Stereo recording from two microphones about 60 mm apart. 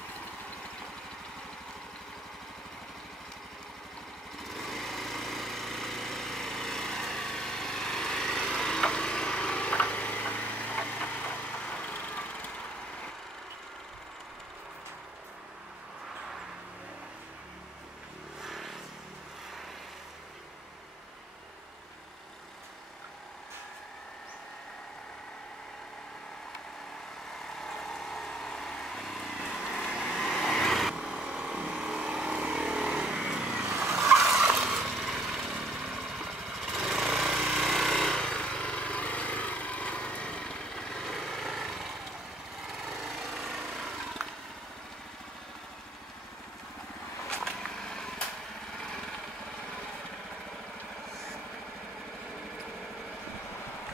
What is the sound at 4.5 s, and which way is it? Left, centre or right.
Lawn mower, centre.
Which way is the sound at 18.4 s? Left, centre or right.
Centre.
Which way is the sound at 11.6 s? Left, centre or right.
Left.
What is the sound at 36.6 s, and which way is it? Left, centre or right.
Lawn mower, centre.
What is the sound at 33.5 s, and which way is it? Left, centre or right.
Vehicle, right.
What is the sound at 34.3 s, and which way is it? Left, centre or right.
Vehicle, centre.